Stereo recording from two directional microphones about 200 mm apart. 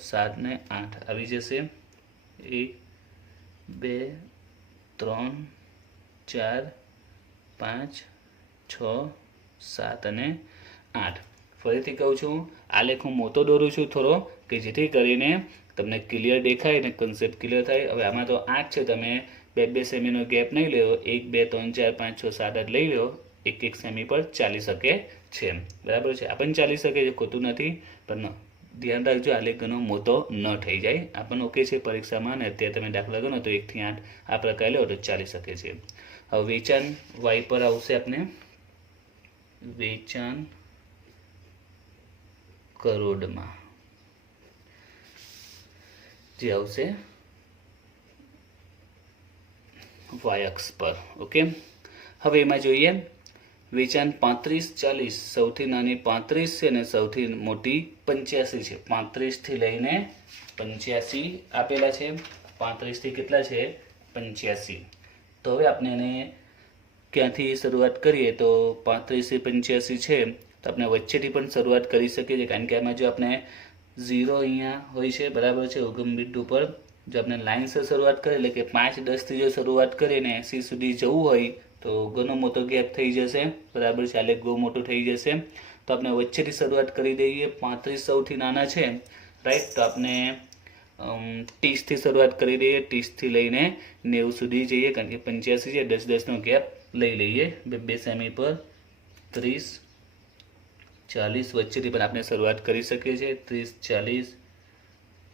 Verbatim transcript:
સાત ને આઠ આવી જશે. એક બે ત્રણ ચાર પાંચ છ સાત અને આઠ. ફરીથી કહું છું, આલેખ હું મોટો દોરું છું થોડો, કે જેથી કરીને તમને ક્લિયર દેખાય અને કન્સેપ્ટ ક્લિયર થાય. હવે આમાં તો આઠ છે, તમે બે બે સેમીનો ગેપ નહીં લેવો, એક બે ત્રણ ચાર પાંચ છ સાત આઠ લઈ લો. એક એક સેમી પર ચાલી શકે છે, બરાબર છે. આપણને ચાલી શકે છે, ખોટું નથી, પણ ધ્યાન રાખજો આલેખ ઘણો મોટો ન થઈ જાય. આપણને ઓકે છે પરીક્ષામાં, અને અત્યારે તમે દાખલા ગણો તો એકથી આઠ આ પ્રકારે લો તો ચાલી શકે છે. હવે વેચાણ વાય પર આવશે. આપણે વેચાણ કરોડમાં જે આવશે વાય અક્ષ પર. ઓકે, હવે એમાં જોઈએ વેચાણ પાંત્રીસ ચાલીસ, સૌથી નાની પાંત્રીસ છે અને સૌથી મોટી પંચ્યાસી છે. પાંત્રીસથી લઈને પંચ્યાસી આપેલા છે. પાંત્રીસથી કેટલા છે? પંચ્યાસી. તો હવે આપણે એને ક્યાંથી શરૂઆત કરીએ તો પાંત્રીસથી પંચ્યાસી છે, તો આપણે વચ્ચેથી પણ શરૂઆત કરી શકીએ છીએ, કારણ કે આમાં જો આપણે ઝીરો અહીંયા હોય છે, બરાબર છે, ઉગમ બિંદુ પર જો આપણે લાઇનથી શરૂઆત કરીએ, એટલે કે પાંચ દસથી જો શરૂઆત કરીને એંસી સુધી જવું હોય તો ઘણો મોટો ગેપ થઈ જશે, બરાબર છે, આલેખ બહુ મોટો થઈ જશે. તો આપણે વચ્ચેથી શરૂઆત કરી દઈએ. પાંત્રીસ સૌથી નાના છે, રાઈટ, તો આપણે ત્રીસથી શરૂઆત કરી દઈએ. ત્રીસથી લઈને નેવું સુધી જઈએ, કારણ કે પંચ્યાસી છે, દસ દસનો ગેપ લઈ લઈએ. બે બે સેમી પર ત્રીસ ચાલીસ વચ્ચેથી પણ આપણે શરૂઆત કરી શકીએ છીએ. ત્રીસ ચાલીસ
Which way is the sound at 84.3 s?
40° right (ahead or behind).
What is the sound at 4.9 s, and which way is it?
Speech, 60° right (ahead or behind).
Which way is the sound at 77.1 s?
55° right (ahead or behind).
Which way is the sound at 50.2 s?
45° right (ahead or behind).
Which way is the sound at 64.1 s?
35° right (ahead or behind).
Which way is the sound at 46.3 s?
50° right (ahead or behind).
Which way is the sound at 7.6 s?
60° right (ahead or behind).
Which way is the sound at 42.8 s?
55° right (ahead or behind).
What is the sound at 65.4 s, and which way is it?
Speech, 50° right (ahead or behind).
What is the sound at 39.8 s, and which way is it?
Speech, 55° right (ahead or behind).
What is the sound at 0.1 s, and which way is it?
Speech, 55° right (ahead or behind).